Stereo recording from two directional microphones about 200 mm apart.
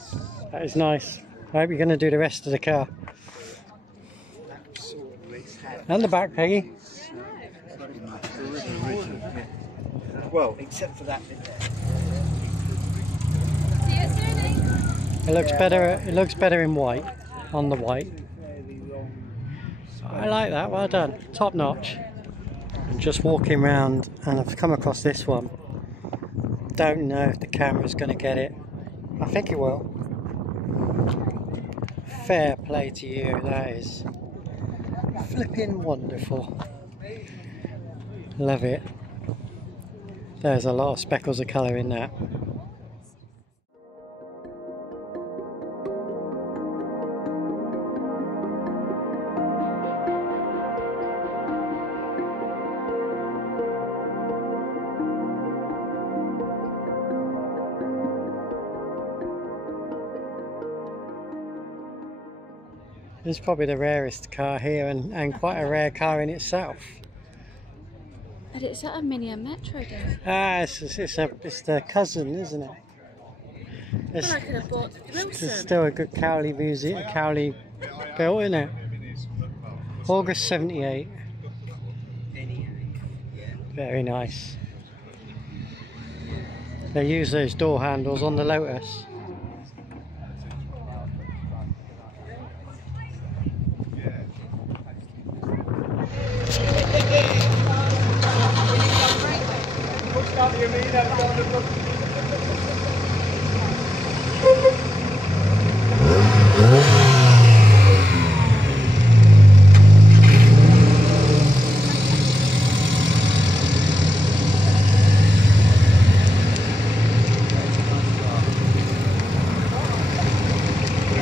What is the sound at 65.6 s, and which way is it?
Speech, 10° left (ahead or behind).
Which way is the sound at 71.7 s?
15° right (ahead or behind).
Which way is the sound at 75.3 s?
10° right (ahead or behind).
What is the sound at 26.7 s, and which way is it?
Speech, 10° right (ahead or behind).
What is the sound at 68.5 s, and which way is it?
A woman's voice, 25° left (ahead or behind).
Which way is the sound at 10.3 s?
60° right (ahead or behind).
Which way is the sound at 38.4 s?
Centre (ahead or behind).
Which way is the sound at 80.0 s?
Centre (ahead or behind).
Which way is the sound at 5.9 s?
5° left (ahead or behind).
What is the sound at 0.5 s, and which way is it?
A man's voice, 5° right (ahead or behind).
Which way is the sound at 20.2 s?
Centre (ahead or behind).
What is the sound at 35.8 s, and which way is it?
Speech, 10° right (ahead or behind).